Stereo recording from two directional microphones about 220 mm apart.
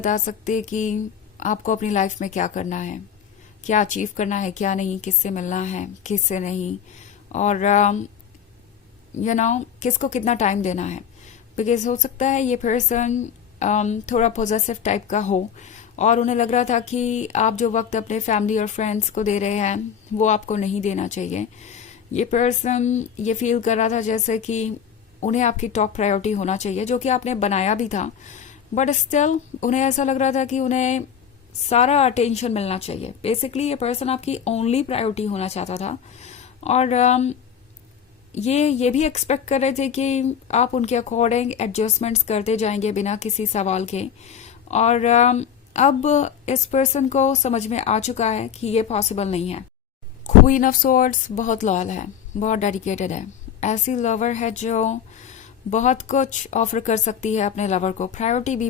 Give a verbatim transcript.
बता सकते कि आपको अपनी लाइफ में क्या करना है, क्या अचीव करना है, क्या नहीं, किससे मिलना है, किससे नहीं, और यू नो किसको कितना टाइम देना है। बिकॉज हो सकता है ये पर्सन um, थोड़ा पॉजिटिव टाइप का हो और उन्हें लग रहा था कि आप जो वक्त अपने फैमिली और फ्रेंड्स को दे रहे हैं वो आपको नहीं देना चाहिए। ये पर्सन ये फील कर रहा था जैसे कि उन्हें आपकी टॉप प्रायोरिटी होना चाहिए, जो कि आपने बनाया भी था, बट स्टिल उन्हें ऐसा लग रहा था कि उन्हें सारा अटेंशन मिलना चाहिए। बेसिकली ये पर्सन आपकी ओनली प्रायोरिटी होना चाहता था और um, ये ये भी एक्सपेक्ट कर रहे थे कि आप उनके अकॉर्डिंग एडजस्टमेंट्स करते जाएंगे बिना किसी सवाल के। और um, अब इस पर्सन को समझ में आ चुका है कि ये पॉसिबल नहीं है। क्वीन ऑफ स्वॉर्ड्स बहुत लॉयल है, बहुत डेडिकेटेड है, ऐसी लवर है जो बहुत कुछ ऑफर कर सकती है अपने लवर को, प्रायोरिटी भी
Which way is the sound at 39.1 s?
30° left (ahead or behind).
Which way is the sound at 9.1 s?
35° left (ahead or behind).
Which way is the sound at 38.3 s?
30° left (ahead or behind).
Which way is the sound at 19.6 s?
30° left (ahead or behind).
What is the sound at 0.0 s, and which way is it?
A woman's voice, 35° left (ahead or behind).